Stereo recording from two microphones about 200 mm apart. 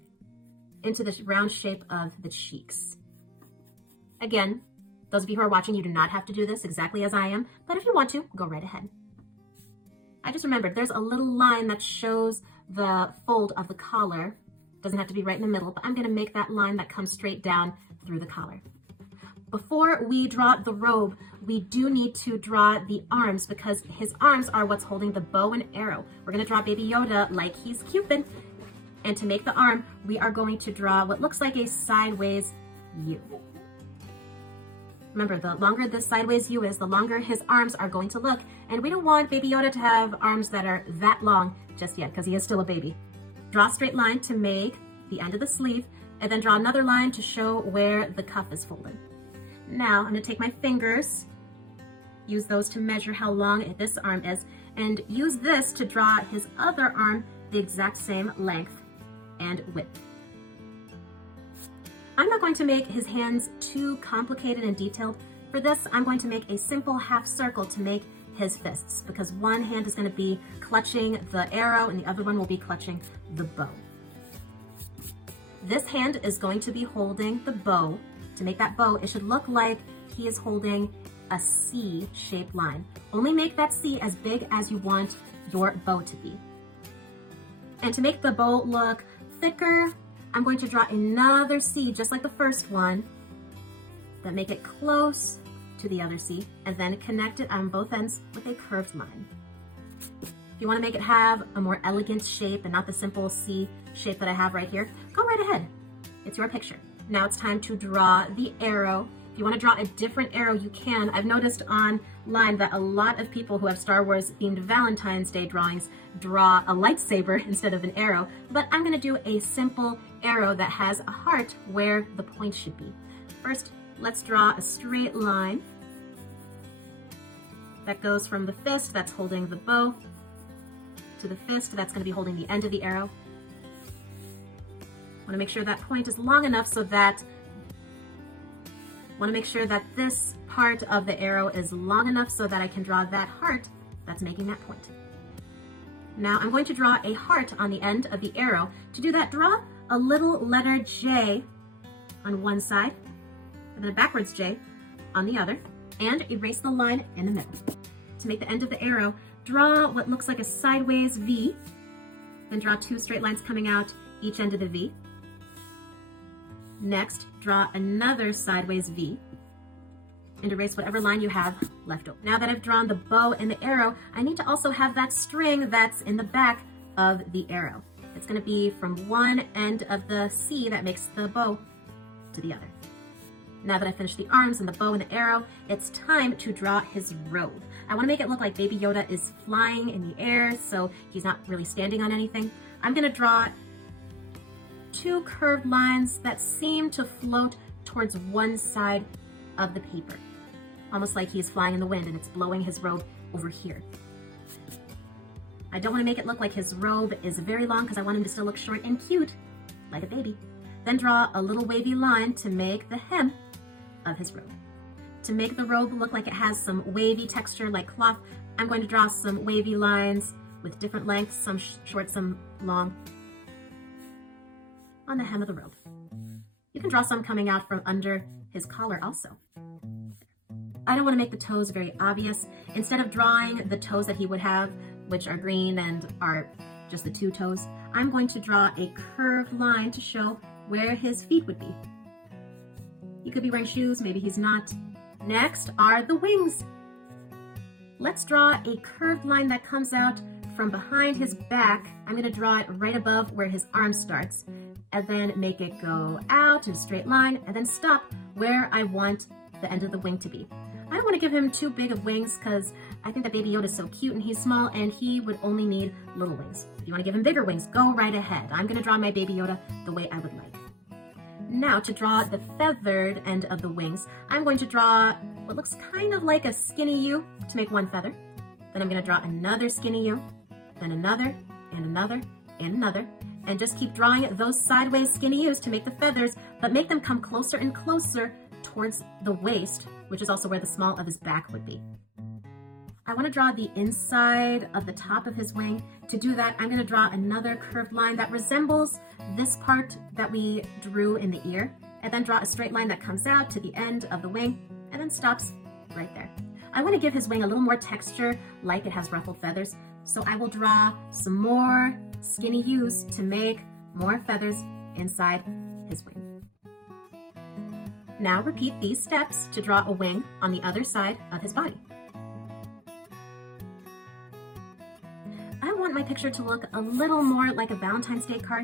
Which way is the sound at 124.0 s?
10° right (ahead or behind).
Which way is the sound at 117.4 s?
10° right (ahead or behind).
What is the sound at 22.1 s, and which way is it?
Speech, 10° right (ahead or behind).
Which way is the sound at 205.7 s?
10° right (ahead or behind).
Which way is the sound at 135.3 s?
10° right (ahead or behind).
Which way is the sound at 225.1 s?
10° right (ahead or behind).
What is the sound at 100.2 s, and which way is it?
A woman's voice, 10° right (ahead or behind).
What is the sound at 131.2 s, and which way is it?
Speech, 10° right (ahead or behind).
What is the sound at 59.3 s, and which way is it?
Speech, 10° right (ahead or behind).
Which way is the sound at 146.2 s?
10° right (ahead or behind).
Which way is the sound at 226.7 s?
10° right (ahead or behind).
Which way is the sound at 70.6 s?
10° right (ahead or behind).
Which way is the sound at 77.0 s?
55° left (ahead or behind).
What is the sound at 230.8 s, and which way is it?
Speech, 10° right (ahead or behind).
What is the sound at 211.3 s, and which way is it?
Speech, 10° right (ahead or behind).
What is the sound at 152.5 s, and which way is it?
A woman's voice, 10° right (ahead or behind).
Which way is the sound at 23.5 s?
10° right (ahead or behind).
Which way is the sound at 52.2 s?
10° right (ahead or behind).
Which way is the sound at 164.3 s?
10° right (ahead or behind).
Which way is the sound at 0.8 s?
10° right (ahead or behind).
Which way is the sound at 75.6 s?
10° right (ahead or behind).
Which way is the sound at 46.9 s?
10° right (ahead or behind).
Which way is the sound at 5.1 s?
10° right (ahead or behind).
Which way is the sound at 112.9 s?
10° right (ahead or behind).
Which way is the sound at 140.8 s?
10° right (ahead or behind).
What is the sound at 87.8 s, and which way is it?
Speech, 10° right (ahead or behind).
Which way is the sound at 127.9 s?
10° right (ahead or behind).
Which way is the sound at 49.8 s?
10° right (ahead or behind).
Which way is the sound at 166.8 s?
10° right (ahead or behind).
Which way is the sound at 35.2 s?
10° right (ahead or behind).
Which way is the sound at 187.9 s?
10° right (ahead or behind).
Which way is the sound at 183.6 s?
10° right (ahead or behind).